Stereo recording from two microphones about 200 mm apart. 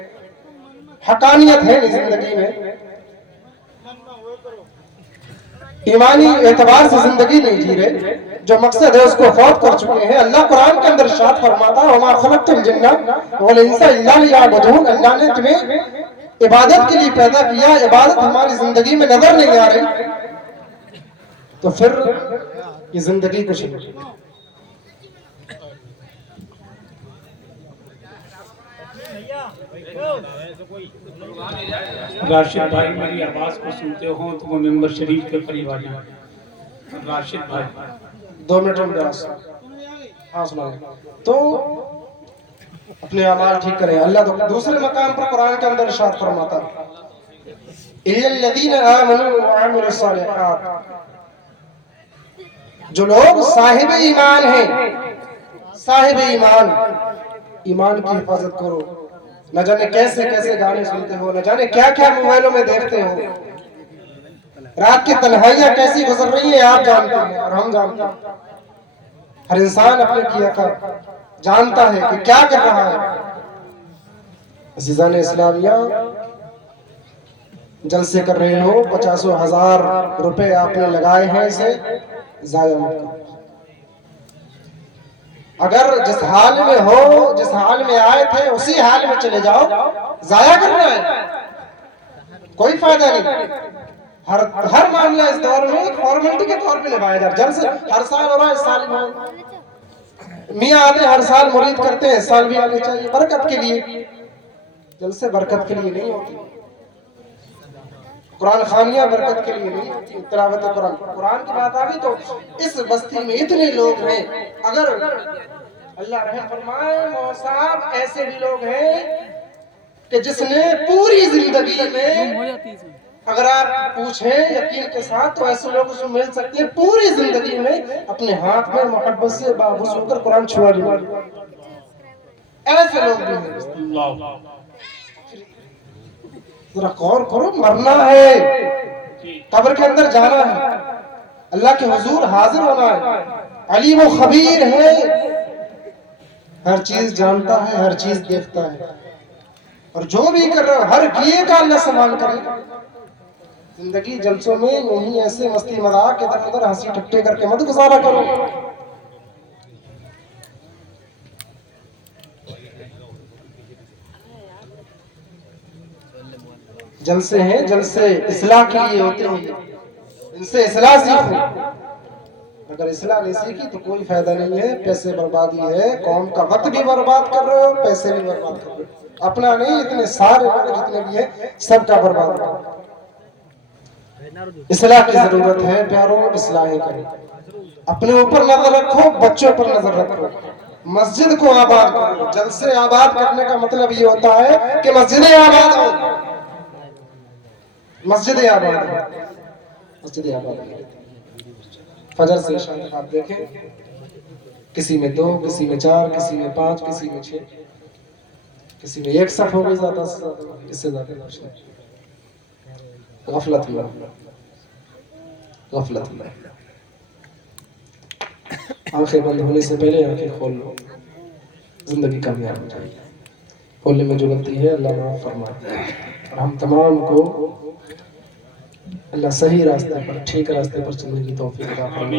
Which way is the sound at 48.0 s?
30° left (ahead or behind).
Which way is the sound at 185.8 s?
30° left (ahead or behind).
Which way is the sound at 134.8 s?
60° left (ahead or behind).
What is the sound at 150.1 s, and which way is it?
A woman's voice, 30° left (ahead or behind).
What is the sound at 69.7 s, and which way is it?
A man's voice, 30° left (ahead or behind).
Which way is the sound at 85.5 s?
30° left (ahead or behind).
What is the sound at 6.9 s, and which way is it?
A woman's voice, 30° left (ahead or behind).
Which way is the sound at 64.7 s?
30° left (ahead or behind).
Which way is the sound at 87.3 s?
30° left (ahead or behind).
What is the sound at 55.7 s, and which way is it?
A woman's voice, 30° left (ahead or behind).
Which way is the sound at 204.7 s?
30° left (ahead or behind).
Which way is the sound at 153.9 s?
30° left (ahead or behind).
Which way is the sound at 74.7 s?
30° left (ahead or behind).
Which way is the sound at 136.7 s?
30° left (ahead or behind).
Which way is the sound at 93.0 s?
30° left (ahead or behind).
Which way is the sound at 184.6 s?
30° left (ahead or behind).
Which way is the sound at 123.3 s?
30° left (ahead or behind).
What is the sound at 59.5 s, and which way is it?
A woman's voice, 30° left (ahead or behind).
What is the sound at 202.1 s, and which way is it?
A man's voice, 30° left (ahead or behind).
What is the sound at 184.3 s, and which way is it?
Speech, 50° left (ahead or behind).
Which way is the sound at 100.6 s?
30° left (ahead or behind).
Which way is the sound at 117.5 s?
30° left (ahead or behind).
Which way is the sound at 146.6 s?
30° left (ahead or behind).